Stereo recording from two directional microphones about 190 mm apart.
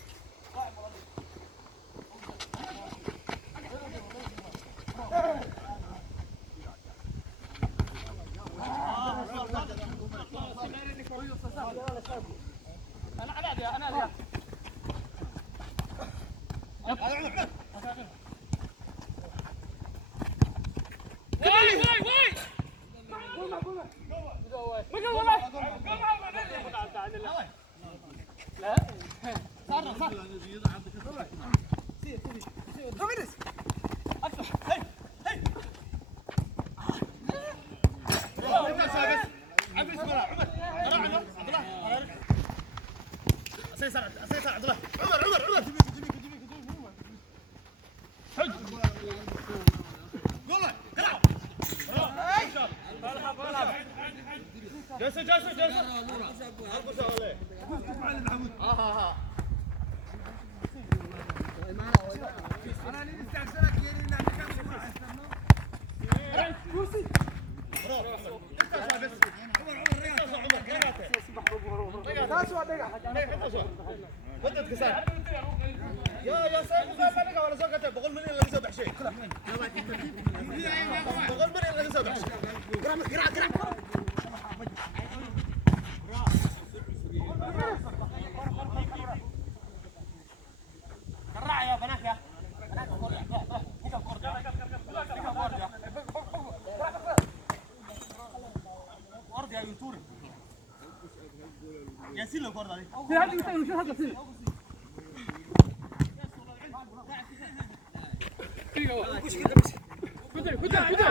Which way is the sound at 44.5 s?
55° right (ahead or behind).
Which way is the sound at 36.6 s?
10° left (ahead or behind).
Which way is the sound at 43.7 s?
60° right (ahead or behind).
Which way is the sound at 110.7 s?
20° right (ahead or behind).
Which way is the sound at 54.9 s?
65° right (ahead or behind).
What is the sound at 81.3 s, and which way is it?
Run, 70° right (ahead or behind).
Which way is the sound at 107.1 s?
40° left (ahead or behind).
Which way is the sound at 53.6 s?
50° right (ahead or behind).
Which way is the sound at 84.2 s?
15° left (ahead or behind).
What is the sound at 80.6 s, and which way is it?
Chatter, 40° right (ahead or behind).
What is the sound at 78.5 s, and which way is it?
Chop, 65° right (ahead or behind).